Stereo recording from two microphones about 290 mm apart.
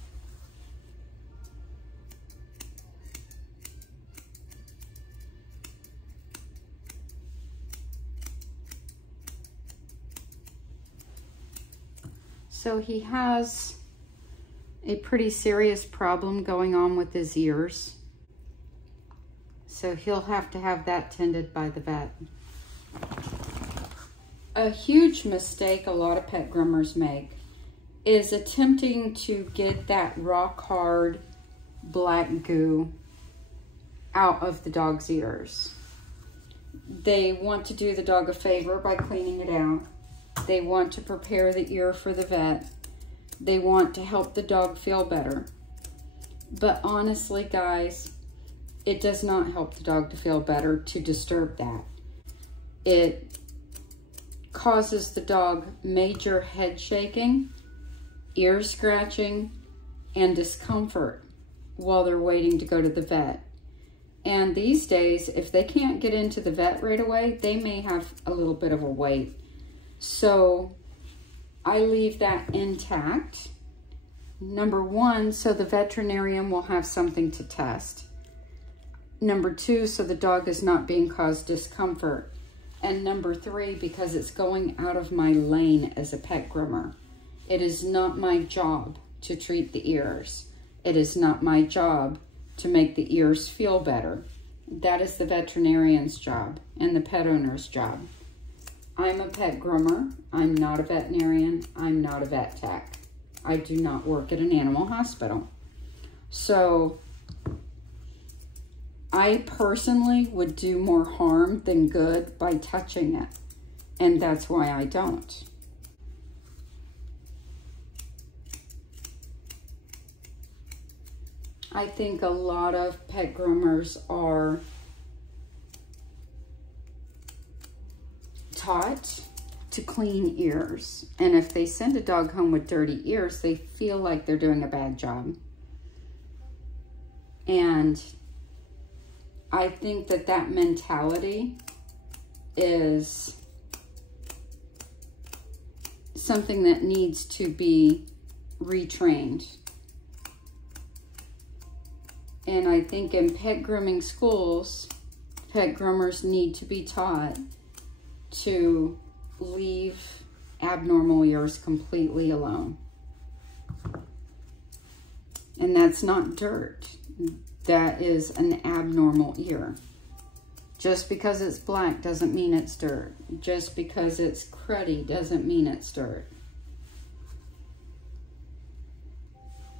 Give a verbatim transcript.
So he has a pretty serious problem going on with his ears. So he'll have to have that tended by the vet. A huge mistake a lot of pet groomers make is attempting to get that rock hard black goo out of the dog's ears. They want to do the dog a favor by cleaning it out. They want to prepare the ear for the vet. They want to help the dog feel better. But honestly, guys, it does not help the dog to feel better to disturb that. It causes the dog major head shaking, ear scratching, and discomfort while they're waiting to go to the vet. And these days, if they can't get into the vet right away, they may have a little bit of a wait. So I leave that intact. Number one, so the veterinarian will have something to test. Number two, so the dog is not being caused discomfort. And number three, because it's going out of my lane as a pet groomer. It is not my job to treat the ears. It is not my job to make the ears feel better. That is the veterinarian's job and the pet owner's job. I'm a pet groomer. I'm not a veterinarian. I'm not a vet tech. I do not work at an animal hospital. So I personally would do more harm than good by touching it. And that's why I don't. I think a lot of pet groomers are taught to clean ears. And if they send a dog home with dirty ears, they feel like they're doing a bad job. And I think that that mentality is something that needs to be retrained. And I think in pet grooming schools, pet groomers need to be taught to leave abnormal ears completely alone. And that's not dirt. That is an abnormal ear. Just because it's black doesn't mean it's dirt. Just because it's cruddy doesn't mean it's dirt.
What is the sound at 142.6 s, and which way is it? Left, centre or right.
A woman's voice, centre.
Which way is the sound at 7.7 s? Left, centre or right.
Centre.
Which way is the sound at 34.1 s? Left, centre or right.
Centre.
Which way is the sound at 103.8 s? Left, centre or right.
Centre.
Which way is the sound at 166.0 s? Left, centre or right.
Centre.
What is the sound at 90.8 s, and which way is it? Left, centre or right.
Speech, centre.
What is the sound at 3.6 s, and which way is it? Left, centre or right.
Scissors, centre.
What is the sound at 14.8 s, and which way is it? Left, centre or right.
A woman's voice, centre.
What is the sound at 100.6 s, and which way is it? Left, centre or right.
Speech, centre.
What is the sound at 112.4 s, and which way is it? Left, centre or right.
A woman's voice, centre.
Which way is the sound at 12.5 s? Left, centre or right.
Centre.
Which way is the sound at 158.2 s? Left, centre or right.
Centre.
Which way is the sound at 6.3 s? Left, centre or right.
Centre.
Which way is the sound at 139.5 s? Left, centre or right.
Centre.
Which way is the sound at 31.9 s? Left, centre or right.
Centre.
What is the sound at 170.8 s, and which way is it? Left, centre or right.
A woman's voice, centre.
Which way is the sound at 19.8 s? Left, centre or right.
Centre.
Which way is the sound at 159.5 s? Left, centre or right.
Centre.